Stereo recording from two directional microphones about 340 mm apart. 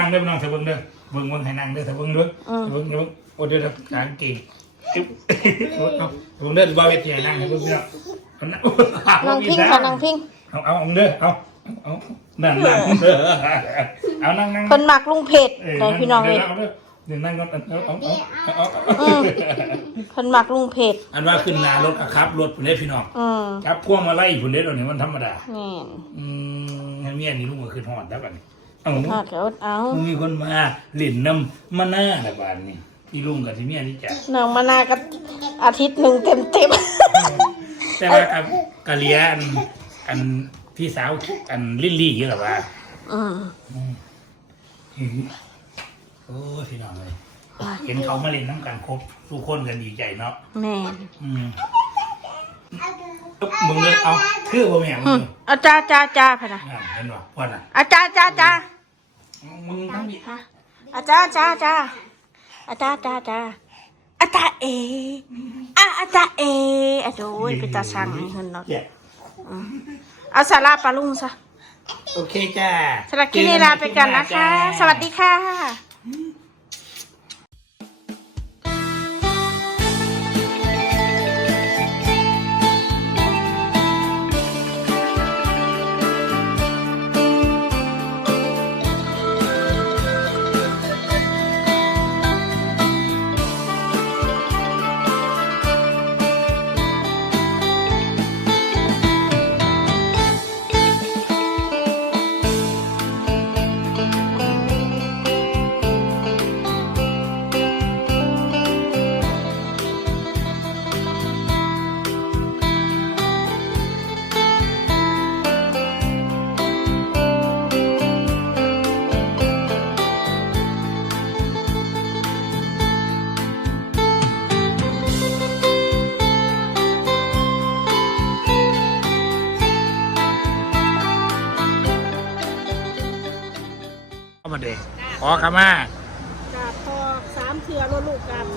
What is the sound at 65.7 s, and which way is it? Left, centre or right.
A woman's voice, centre.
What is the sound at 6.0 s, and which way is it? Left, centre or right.
A man's voice, centre.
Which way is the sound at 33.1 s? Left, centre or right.
Centre.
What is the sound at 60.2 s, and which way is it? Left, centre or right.
A woman's voice, centre.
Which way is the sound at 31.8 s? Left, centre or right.
Left.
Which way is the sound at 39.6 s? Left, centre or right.
Centre.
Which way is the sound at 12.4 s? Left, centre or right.
Centre.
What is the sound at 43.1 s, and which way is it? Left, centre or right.
Speech, centre.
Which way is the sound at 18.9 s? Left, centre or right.
Centre.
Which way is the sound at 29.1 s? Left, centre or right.
Centre.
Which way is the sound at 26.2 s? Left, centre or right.
Left.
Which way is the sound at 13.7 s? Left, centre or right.
Left.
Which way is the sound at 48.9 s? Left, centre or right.
Centre.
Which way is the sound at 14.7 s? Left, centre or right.
Centre.